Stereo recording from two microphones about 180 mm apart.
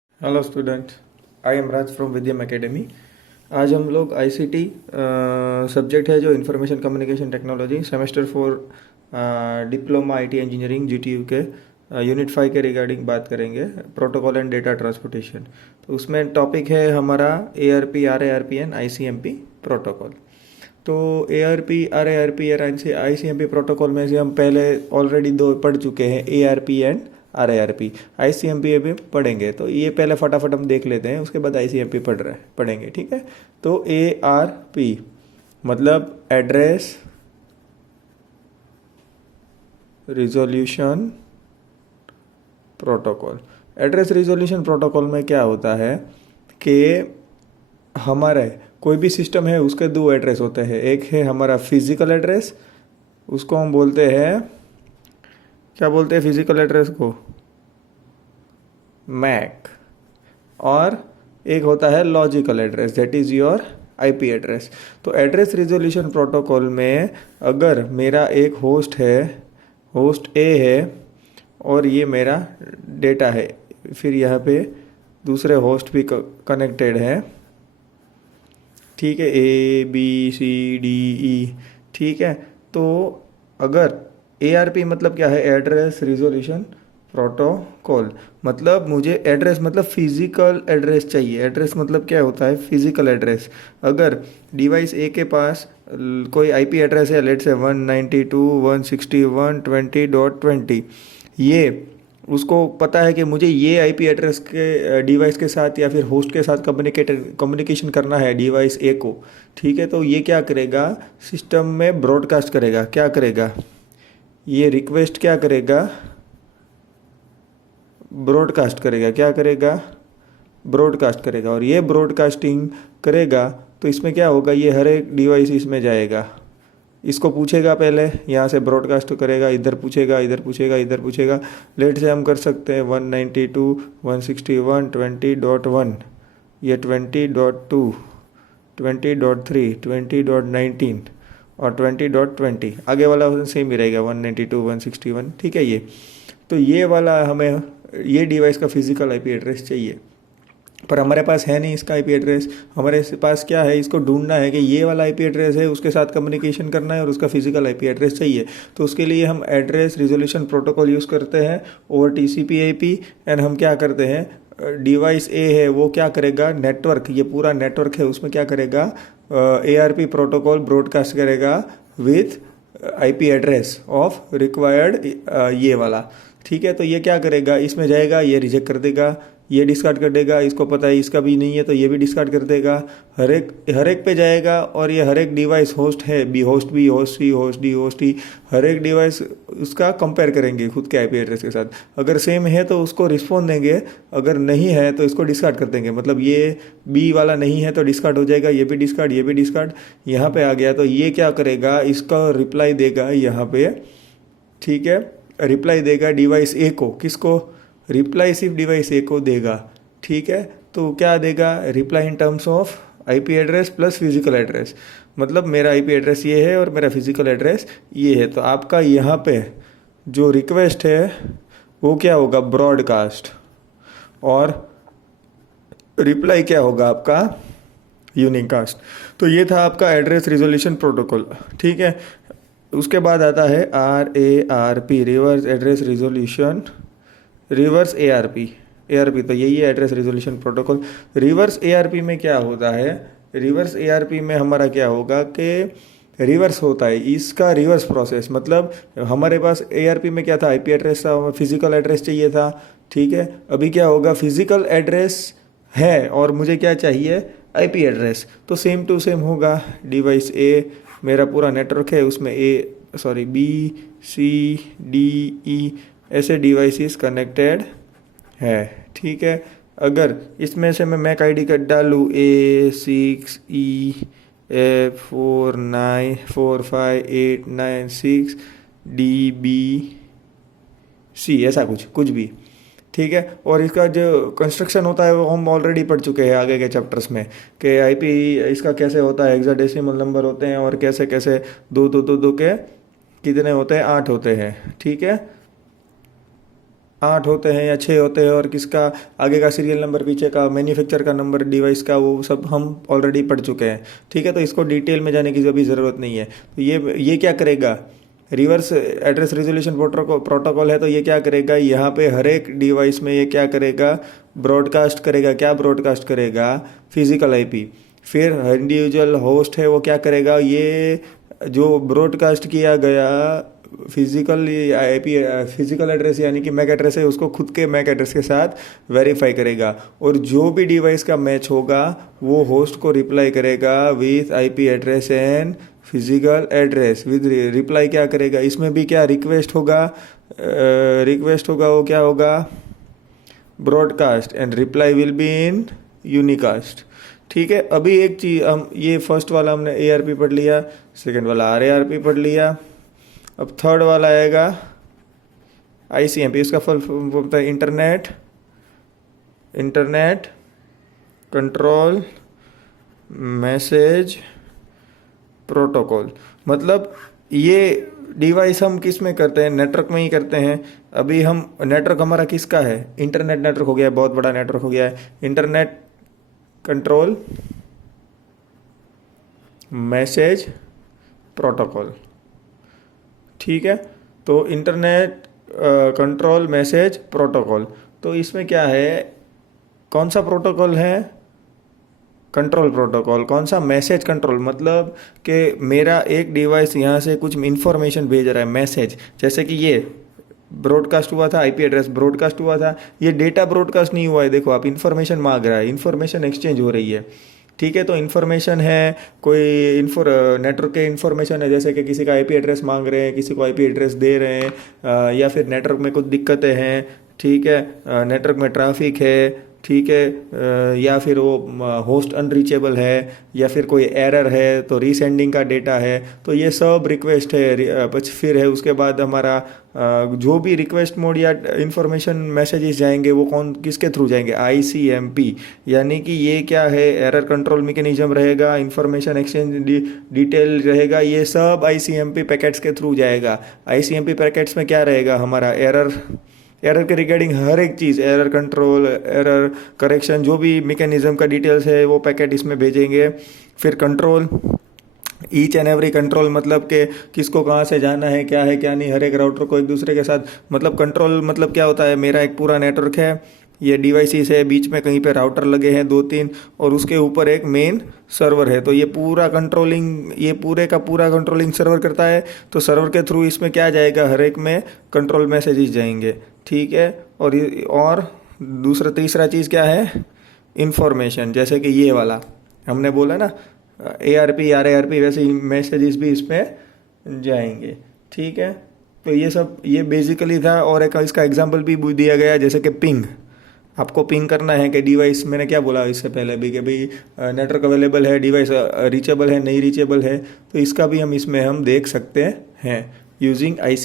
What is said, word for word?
Hello student, I am Raj from विद्यम academy. आज हम लोग आईसीटी सब्जेक्ट है जो information communication technology semester four diploma IT engineering GTU के यूनिट uh, फाइव के रिगार्डिंग बात करेंगे, प्रोटोकॉल एंड डेटा ट्रांसपोर्टेशन। तो उसमें टॉपिक है हमारा ARP, RARP and ICMP protocol. तो ARP, RARP and ICMP protocol में से हम पहले ऑलरेडी दो पढ़ चुके हैं, एआरपी एंड आरएआरपी। आईसीएमपी भी पढ़ेंगे, तो ये पहले फटाफट हम देख लेते हैं, उसके बाद आईसीएमपी पढ़ रहे हैं पढ़ेंगे ठीक है। तो एआरपी मतलब address resolution protocol. Address resolution protocol में क्या होता है कि हमारे कोई भी सिस्टम है उसके दो एड्रेस होते हैं। एक है हमारा फिजिकल एड्रेस, उसको हम बोलते हैं, क्या बोलते हैं फिजिकल एड्रेस को, मैक। और एक होता है logical address, that is your IP address. तो एड्रेस रिजोल्यूशन प्रोटोकॉल में अगर मेरा एक होस्ट है, होस्ट ए है, और ये मेरा डेटा है, फिर यहाँ पे दूसरे होस्ट भी कनेक्टेड है ठीक है, A B C D E ठीक है। तो अगर एआरपी मतलब क्या है, एड्रेस रिजोल्यूशन प्रोटोकॉल, मतलब मुझे एड्रेस मतलब फिजिकल एड्रेस चाहिए। एड्रेस मतलब क्या होता है, फिजिकल एड्रेस। अगर डिवाइस ए के पास कोई आईपी एड्रेस है, लेट से one ninety two dot one sixty one dot twenty dot twenty, ये उसको पता है कि मुझे ये आईपी एड्रेस के डिवाइस के साथ या फिर होस्ट के साथ कम्युनिकेट कम्युनिकेशन करना है डिवाइस ए को ठीक है। तो ये क्या करेगा, सिस्टम में ब्रॉडकास्ट करेगा। क्या करेगा, ये रिक्वेस्ट क्या करेगा, ब्रॉडकास्ट करेगा। क्या करेगा, ब्रॉडकास्ट करेगा। और ये ब्रॉडकास्टिंग करेगा तो इसमें क्या होगा, ये हर एक डिवाइस इसमें जाएगा, इसको पूछेगा, पहले यहाँ से ब्रॉडकास्ट करेगा, इधर पूछेगा, इधर पूछेगा, इधर पूछेगा। लेट से हम कर सकते हैं one ninety two dot one sixty one dot twenty dot one, ये twenty dot to, twenty dot three, twenty dot nineteen और ट्वेंटी डॉट ट्वेंटी। आगे वाला सेम ही रहेगा, one ninety two, one sixty one ठीक है। ये तो ये वाला हमें ये डिवाइस का फिजिकल आईपी एड्रेस चाहिए, पर हमारे पास है नहीं इसका आईपी एड्रेस। हमारे पास क्या है, इसको ढूंढना है कि ये वाला आईपी एड्रेस है, उसके साथ कम्युनिकेशन करना है और उसका फिजिकल आईपी एड्रेस चाहिए। तो उसके लिए हम एड्रेस रिजोल्यूशन प्रोटोकॉल यूज़ करते हैं ओवर टीसीपी आईपी। एंड हम क्या करते हैं, डिवाइस ए है वो क्या करेगा, नेटवर्क, ये पूरा नेटवर्क है, उसमें क्या करेगा, एआरपी प्रोटोकॉल ब्रॉडकास्ट करेगा with IP address of required ये वाला ठीक है। तो ये क्या करेगा, इसमें जाएगा, ये रिजेक्ट कर देगा, ये डिस्कार्ड कर देगा, इसको पता है इसका भी नहीं है तो ये भी डिस्कार्ड कर देगा, हर एक हर एक पे जाएगा। और ये हर एक डिवाइस होस्ट है, बी होस्ट बी होस्ट सी होस्ट डी होस्ट ई, हर एक डिवाइस उसका कंपेयर करेंगे खुद के आईपी एड्रेस के साथ। अगर सेम है तो उसको रिस्पॉन्ड देंगे, अगर नहीं है तो इसको डिस्कार्ड कर देंगे। मतलब ये बी वाला नहीं है तो डिस्कार्ड हो जाएगा, ये भी डिस्कार्ड, ये भी डिस्कार्ड। यहाँ पे आ गया तो ये क्या करेगा, इसका रिप्लाई देगा यहाँ पे ठीक है, रिप्लाई देगा डिवाइस ए को। किसको, रिप्लाई सिर्फ डिवाइस ए को देगा ठीक है। तो क्या देगा, reply in terms of IP address plus physical address. मतलब मेरा आईपी एड्रेस ये है और मेरा फिजिकल एड्रेस ये है। तो आपका यहाँ पे जो रिक्वेस्ट है वो क्या होगा, ब्रॉडकास्ट, और रिप्लाई क्या होगा आपका, यूनिकास्ट। तो ये था आपका एड्रेस रिजोल्यूशन प्रोटोकॉल ठीक है। उसके बाद आता है R A R P, reverse address resolution, reverse ARP. ARP तो यही है, address resolution protocol. Reverse ARP में क्या होता है, रिवर्स एआरपी में हमारा क्या होगा कि रिवर्स होता है, इसका रिवर्स प्रोसेस। मतलब हमारे पास एआरपी में क्या था, आईपी एड्रेस था, फिजिकल एड्रेस चाहिए था ठीक है। अभी क्या होगा, फिजिकल एड्रेस है और मुझे क्या चाहिए, आईपी एड्रेस। तो सेम टू सेम होगा, डिवाइस ए, मेरा पूरा नेटवर्क है, उसमें ए sorry B C D E ऐसे डिवाइसेस कनेक्टेड है, ठीक है। अगर इसमें से मैं मैक आईडी का डालूँ ए six E F four nine four five eight nine six D B C, ऐसा कुछ कुछ भी, ठीक है। और इसका जो कंस्ट्रक्शन होता है वो हम ऑलरेडी पढ़ चुके हैं आगे के चैप्टर्स में कि आईपी इसका कैसे होता है, हेक्साडेसिमल नंबर होते हैं और कैसे कैसे दो दो दो दो के कितने होते हैं, आठ होते हैं, ठीक है, आठ होते हैं या छः होते हैं। और किसका आगे का सीरियल नंबर, पीछे का मैन्युफैक्चर का नंबर डिवाइस का, वो सब हम ऑलरेडी पढ़ चुके हैं, ठीक है। तो इसको डिटेल में जाने की अभी ज़रूरत नहीं है। तो ये ये क्या करेगा, रिवर्स एड्रेस रेजोल्यूशन प्रोटोकॉल है, तो ये क्या करेगा, यहाँ पे हर एक डिवाइस में ये क्या करेगा, ब्रॉडकास्ट करेगा। क्या ब्रॉडकास्ट करेगा, फिजिकल आईपी। फिर इंडिविजुअल होस्ट है वो क्या करेगा, ये जो ब्रॉडकास्ट किया गया फिजिकल आईपी फिजिकल एड्रेस यानी कि मैक एड्रेस है, उसको खुद के मैक एड्रेस के साथ वेरीफाई करेगा। और जो भी डिवाइस का मैच होगा वो होस्ट को रिप्लाई करेगा with IP address and physical address with reply क्या करेगा, इसमें भी क्या रिक्वेस्ट होगा, रिक्वेस्ट होगा वो क्या होगा, broadcast and reply will be in unicast, ठीक है। अभी एक चीज़, हम ये फर्स्ट वाला हमने ए आर पी पढ़ लिया, सेकेंड वाला आर ए आर पी पढ़ लिया। अब थर्ड वाला आएगा आई सी एम पी, इसका फुल फॉर्म होता है internet internet control message protocol. मतलब ये डिवाइस हम किस में करते हैं, नेटवर्क में ही करते हैं। अभी हम नेटवर्क हमारा किसका है, इंटरनेट नेटवर्क हो गया, बहुत बड़ा नेटवर्क हो गया है। इंटरनेट कंट्रोल मैसेज प्रोटोकॉल, ठीक है। तो इंटरनेट कंट्रोल मैसेज प्रोटोकॉल, तो इसमें क्या है, कौन सा प्रोटोकॉल है, कंट्रोल प्रोटोकॉल। कौन सा, मैसेज कंट्रोल, मतलब कि मेरा एक डिवाइस यहाँ से कुछ इन्फॉर्मेशन भेज रहा है, मैसेज, जैसे कि ये ब्रॉडकास्ट हुआ था, आईपी एड्रेस ब्रॉडकास्ट हुआ था, ये डेटा ब्रॉडकास्ट नहीं हुआ है, देखो आप इन्फॉर्मेशन मांग रहा है, इन्फॉर्मेशन एक्सचेंज हो रही है, ठीक है। तो इन्फॉर्मेशन है, कोई इन्फो नेटवर्क के इन्फॉर्मेशन है, जैसे कि किसी का आईपी एड्रेस मांग रहे हैं, किसी को आईपी एड्रेस दे रहे हैं, आ, या फिर नेटवर्क में कुछ दिक्कतें हैं, ठीक है, नेटवर्क में ट्रैफिक है, ठीक है, या फिर वो होस्ट अनरीचेबल है, या फिर कोई एरर है, तो रीसेंडिंग का डेटा है, तो ये सब रिक्वेस्ट है। फिर है उसके बाद हमारा जो भी रिक्वेस्ट मोड या इन्फॉर्मेशन मैसेजेस जाएंगे वो कौन किसके थ्रू जाएंगे, आई सी एम पी, यानी कि ये क्या है, एरर कंट्रोल मैकेनिज्म रहेगा, इन्फॉर्मेशन एक्सचेंज डिटेल रहेगा, ये सब आई सी एम पी पैकेट्स के थ्रू जाएगा। आई सी एम पी पैकेट्स में क्या रहेगा, हमारा एरर एरर के रिगार्डिंग हर एक चीज़, एरर कंट्रोल, एरर करेक्शन, जो भी मैकेनिज्म का डिटेल्स है वो पैकेट इसमें भेजेंगे। फिर control, each and every control, मतलब कि किसको कहाँ से जाना है, क्या है क्या नहीं, हर एक राउटर को एक दूसरे के साथ, मतलब कंट्रोल मतलब क्या होता है, मेरा एक पूरा नेटवर्क है, ये डिवाइसेस है, बीच में कहीं पे राउटर लगे हैं दो तीन, और उसके ऊपर एक मेन सर्वर है, तो ये पूरा कंट्रोलिंग, ये पूरे का पूरा कंट्रोलिंग सर्वर करता है। तो सर्वर के थ्रू इसमें क्या जाएगा, हर एक में कंट्रोल मैसेजेस जाएंगे, ठीक है। और और दूसरा तीसरा चीज़ क्या है, इन्फॉर्मेशन, जैसे कि ये वाला हमने बोला ना A R P R A R P, वैसे मैसेजेस भी इसमें जाएंगे, ठीक है। तो ये सब ये बेसिकली था। और एक इसका एग्जांपल भी दिया गया, जैसे कि पिंग, आपको पिंग करना है कि डिवाइस, मैंने क्या बोला इससे पहले भी कि भाई नेटवर्क अवेलेबल है, डिवाइस रीचेबल है, नहीं रीचेबल है, तो इसका भी हम इसमें हम देख सकते हैं यूजिंग आई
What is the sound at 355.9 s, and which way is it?
Speech, 50° right (ahead or behind).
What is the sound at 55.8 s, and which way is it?
A man's voice, 55° right (ahead or behind).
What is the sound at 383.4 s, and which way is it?
Speech, 50° right (ahead or behind).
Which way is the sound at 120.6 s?
40° right (ahead or behind).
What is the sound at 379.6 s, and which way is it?
Speech, 50° right (ahead or behind).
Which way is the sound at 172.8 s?
45° right (ahead or behind).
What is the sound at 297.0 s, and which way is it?
Speech, 50° right (ahead or behind).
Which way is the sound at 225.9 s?
50° right (ahead or behind).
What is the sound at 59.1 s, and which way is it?
A man's voice, 45° right (ahead or behind).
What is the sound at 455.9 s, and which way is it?
A man's voice, 60° right (ahead or behind).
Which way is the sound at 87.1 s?
50° right (ahead or behind).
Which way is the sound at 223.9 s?
50° right (ahead or behind).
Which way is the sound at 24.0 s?
55° right (ahead or behind).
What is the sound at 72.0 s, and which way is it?
Mantra, 45° right (ahead or behind).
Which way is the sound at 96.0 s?
55° right (ahead or behind).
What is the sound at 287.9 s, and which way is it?
Speech, 55° right (ahead or behind).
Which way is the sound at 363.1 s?
60° right (ahead or behind).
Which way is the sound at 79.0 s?
45° right (ahead or behind).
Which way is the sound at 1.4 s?
40° right (ahead or behind).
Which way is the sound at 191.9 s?
50° right (ahead or behind).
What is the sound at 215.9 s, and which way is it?
Speech, 55° right (ahead or behind).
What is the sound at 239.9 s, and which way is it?
A man's voice, 45° right (ahead or behind).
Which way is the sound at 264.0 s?
50° right (ahead or behind).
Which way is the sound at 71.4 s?
45° right (ahead or behind).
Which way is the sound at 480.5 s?
60° right (ahead or behind).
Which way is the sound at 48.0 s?
45° right (ahead or behind).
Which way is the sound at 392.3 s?
50° right (ahead or behind).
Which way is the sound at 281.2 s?
50° right (ahead or behind).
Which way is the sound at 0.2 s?
55° right (ahead or behind).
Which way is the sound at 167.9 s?
45° right (ahead or behind).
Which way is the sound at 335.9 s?
50° right (ahead or behind).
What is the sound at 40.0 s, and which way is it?
A man's voice, 40° right (ahead or behind).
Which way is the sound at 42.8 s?
40° right (ahead or behind).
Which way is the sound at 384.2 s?
50° right (ahead or behind).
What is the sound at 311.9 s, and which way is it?
A man's voice, 50° right (ahead or behind).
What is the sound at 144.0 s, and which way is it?
A man's voice, 45° right (ahead or behind).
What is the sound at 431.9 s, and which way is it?
A man's voice, 55° right (ahead or behind).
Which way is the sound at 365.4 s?
60° right (ahead or behind).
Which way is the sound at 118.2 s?
45° right (ahead or behind).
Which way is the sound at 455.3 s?
60° right (ahead or behind).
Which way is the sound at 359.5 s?
55° right (ahead or behind).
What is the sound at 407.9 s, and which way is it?
A man's voice, 55° right (ahead or behind).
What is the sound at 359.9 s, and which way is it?
Speech, 55° right (ahead or behind).